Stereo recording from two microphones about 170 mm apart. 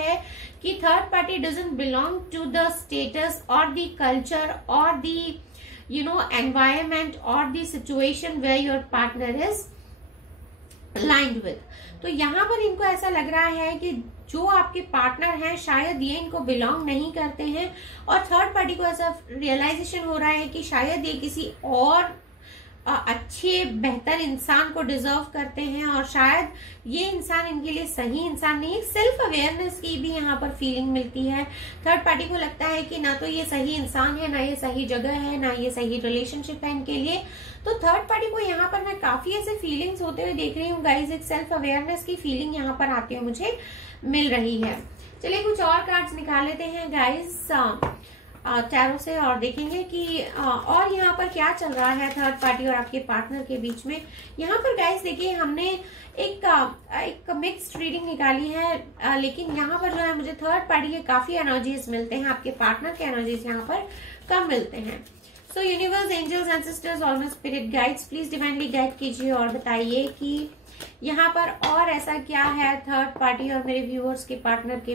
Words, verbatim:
है कि third party doesn't belong to the status और द कल्चर और द यू नो एनवायरमेंट और the situation where your partner is aligned with. तो यहाँ पर इनको ऐसा लग रहा है कि जो आपके पार्टनर हैं शायद ये इनको बिलोंग नहीं करते हैं, और थर्ड पार्टी को ऐसा रियलाइजेशन हो रहा है कि शायद ये किसी और अच्छे बेहतर इंसान को डिजर्व करते हैं, और शायद ये इंसान इनके लिए सही इंसान नहीं है। सेल्फ अवेयरनेस की भी यहाँ पर फीलिंग मिलती है। थर्ड पार्टी को लगता है कि ना तो ये सही इंसान है, ना ये सही जगह है, ना ये सही रिलेशनशिप है इनके लिए। तो थर्ड पार्टी को यहाँ पर मैं काफी ऐसे फीलिंग्स होते हुए देख रही हूँ गाइज। एक सेल्फ अवेयरनेस की फीलिंग यहाँ पर आती हुई मुझे मिल रही है। चलिए कुछ और कार्ड्स निकाल लेते हैं गाइज टैरो से और देखेंगे कि आ, और यहाँ पर क्या चल रहा है थर्ड पार्टी और आपके पार्टनर के बीच में। यहाँ पर गाइस देखिए हमने एक एक मिक्स्ड रीडिंग निकाली है, आ, लेकिन यहाँ पर जो है मुझे थर्ड पार्टी के काफी एनर्जीज मिलते हैं, आपके पार्टनर के एनर्जीज यहाँ पर कम मिलते हैं। सो universe, angels, ancestors, all my spirit guides, please divinely guide कीजिए और बताइए कि यहाँ पर और ऐसा क्या है थर्ड पार्टी और मेरे व्यूअर्स के पार्टनर के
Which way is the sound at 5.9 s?
40° left (ahead or behind).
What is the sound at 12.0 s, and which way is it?
A woman's voice, 40° left (ahead or behind).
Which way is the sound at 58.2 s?
40° left (ahead or behind).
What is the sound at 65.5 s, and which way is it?
A woman's voice, 40° left (ahead or behind).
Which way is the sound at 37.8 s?
40° left (ahead or behind).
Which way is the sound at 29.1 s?
40° left (ahead or behind).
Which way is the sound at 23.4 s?
40° left (ahead or behind).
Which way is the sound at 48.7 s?
40° left (ahead or behind).